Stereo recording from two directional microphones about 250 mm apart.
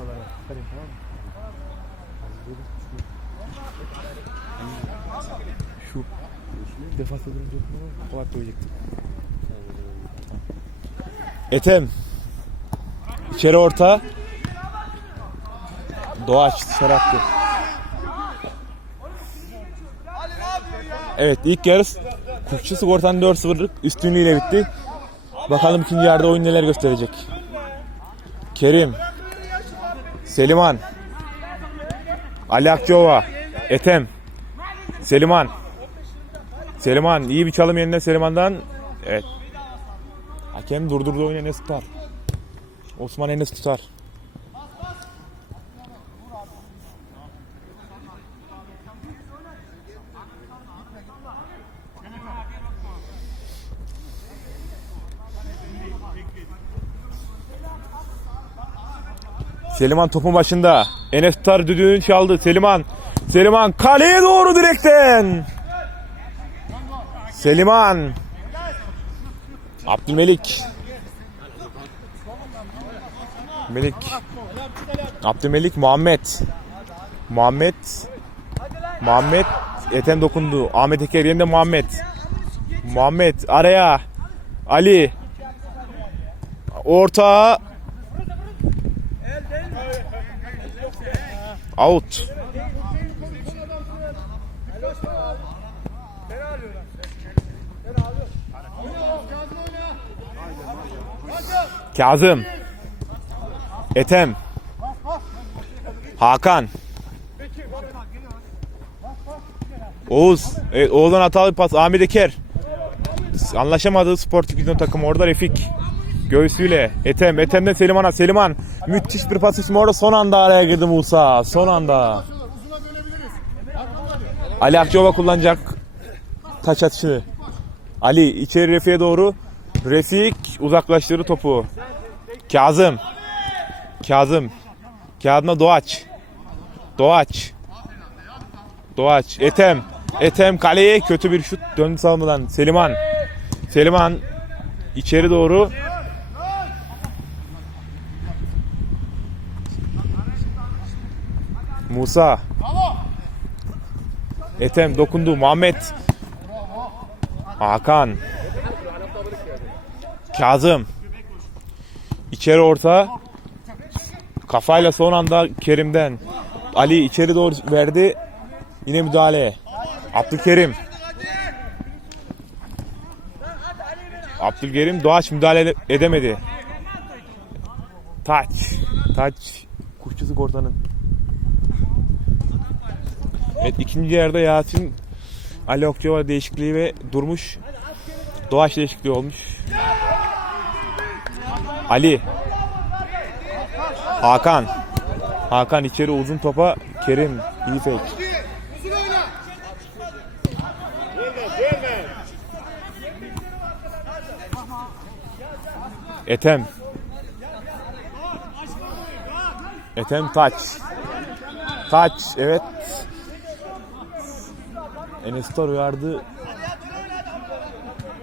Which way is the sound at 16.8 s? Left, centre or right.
Right.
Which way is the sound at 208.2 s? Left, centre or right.
Left.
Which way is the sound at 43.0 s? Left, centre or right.
Right.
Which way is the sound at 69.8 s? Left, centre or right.
Right.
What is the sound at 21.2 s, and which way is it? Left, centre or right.
A man's voice, centre.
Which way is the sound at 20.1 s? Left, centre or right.
Centre.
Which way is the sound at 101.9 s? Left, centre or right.
Centre.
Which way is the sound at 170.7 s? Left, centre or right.
Left.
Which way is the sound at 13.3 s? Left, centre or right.
Right.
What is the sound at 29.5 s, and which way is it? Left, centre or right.
Vehicle, right.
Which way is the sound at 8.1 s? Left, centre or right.
Right.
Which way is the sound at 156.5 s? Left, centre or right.
Centre.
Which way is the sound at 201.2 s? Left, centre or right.
Right.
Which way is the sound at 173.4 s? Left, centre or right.
Left.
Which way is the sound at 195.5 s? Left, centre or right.
Centre.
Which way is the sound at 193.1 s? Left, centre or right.
Left.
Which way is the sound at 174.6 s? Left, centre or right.
Centre.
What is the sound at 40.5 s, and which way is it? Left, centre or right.
A man's voice, right.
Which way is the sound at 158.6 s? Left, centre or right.
Right.